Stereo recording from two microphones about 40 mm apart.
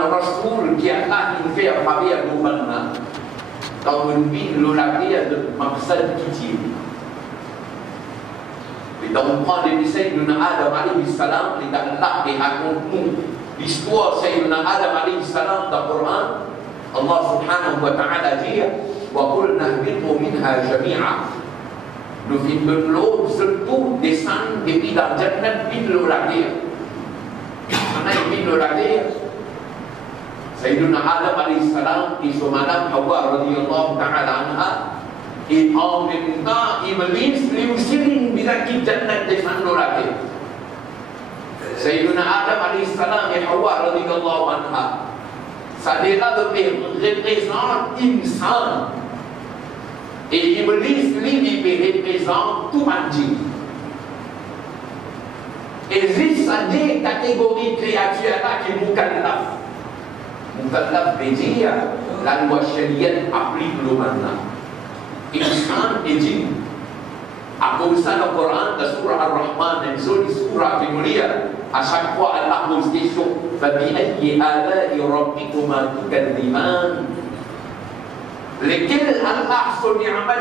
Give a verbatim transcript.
Rasul kiana infe fabia lumana tahun bin lunati ada maksud kecil. Tahun mana di Sayyidina Adam alaihi salam kita nak dihakmu di sebuah Sayyidina Adam alaihi salam dalam Quran Allah Subhanahu wa taala dia wa qulna bitu minha jami'a Nufin belum sertu desan di bidang jannat binlu lagi. Mana binlu lagi? Sayyidina Adam alaihi salam isu malam Hawa radhiyallahu ta'ala anha I'am minta iblis liusirin bidaki jannat desan lu lagi. Sayyidina Adam alaihi salam ya Hawa radhiyallahu anha Sadela lebih represent insan. Et Iblis, lui, il représente tout anjing. Existe des catégories créatures qui sont mukallaf. Mukallaf veut dire la loi chérienne applique le mana. Insan et jinn. À cause de ça, le Coran, la surah Ar-Rahman, une jolie surah qui nous lit, à chaque fois, Allah pose des questions. فَبِأَيِّ آلَاءِ رَبِّكُمَا تُكَذِّبَانِ Lesquels Allah son ni'mat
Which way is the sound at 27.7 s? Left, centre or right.
Left.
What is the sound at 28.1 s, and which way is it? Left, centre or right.
A man's voice, centre.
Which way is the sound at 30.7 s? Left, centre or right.
Centre.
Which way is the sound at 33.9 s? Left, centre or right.
Centre.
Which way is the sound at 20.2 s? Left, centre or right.
Centre.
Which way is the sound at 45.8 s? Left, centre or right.
Centre.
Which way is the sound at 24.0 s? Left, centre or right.
Centre.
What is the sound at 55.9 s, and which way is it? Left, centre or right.
A man's voice, centre.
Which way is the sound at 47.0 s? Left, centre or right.
Centre.